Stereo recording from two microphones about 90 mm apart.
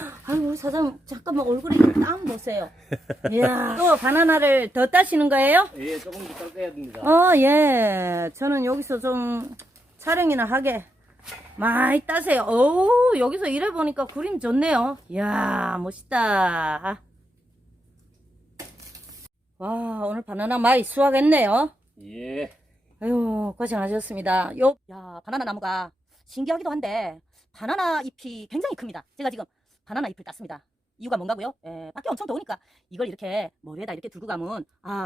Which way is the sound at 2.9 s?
Centre (ahead or behind).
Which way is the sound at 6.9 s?
25° right (ahead or behind).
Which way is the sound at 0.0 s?
30° right (ahead or behind).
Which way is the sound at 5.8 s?
Centre (ahead or behind).